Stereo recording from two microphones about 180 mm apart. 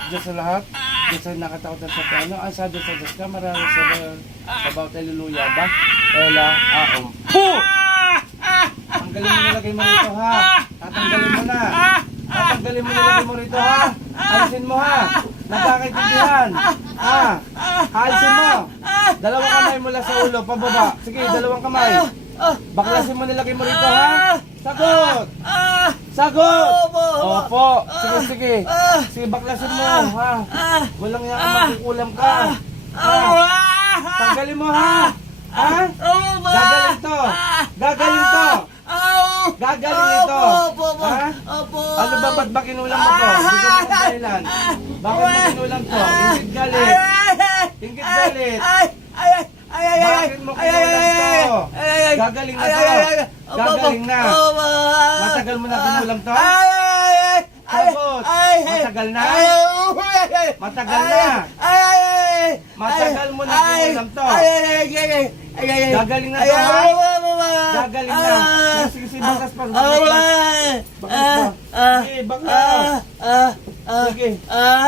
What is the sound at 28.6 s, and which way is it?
Speech, 20° left (ahead or behind).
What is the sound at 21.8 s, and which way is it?
Speech, 20° left (ahead or behind).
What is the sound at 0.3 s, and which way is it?
Speech, 10° right (ahead or behind).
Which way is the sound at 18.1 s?
15° left (ahead or behind).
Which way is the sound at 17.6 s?
20° left (ahead or behind).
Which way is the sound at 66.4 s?
15° left (ahead or behind).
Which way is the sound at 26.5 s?
20° left (ahead or behind).